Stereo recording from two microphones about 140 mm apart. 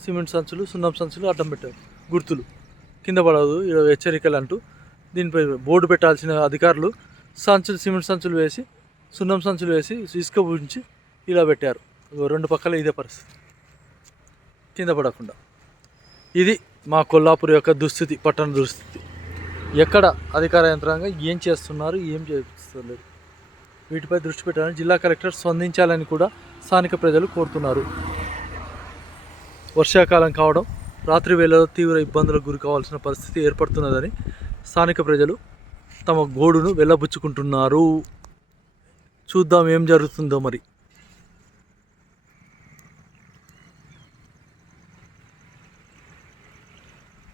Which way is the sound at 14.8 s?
5° right (ahead or behind).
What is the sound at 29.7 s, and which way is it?
Speech, 10° left (ahead or behind).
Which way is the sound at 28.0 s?
50° right (ahead or behind).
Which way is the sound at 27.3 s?
25° right (ahead or behind).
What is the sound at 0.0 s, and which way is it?
A man's voice, 15° right (ahead or behind).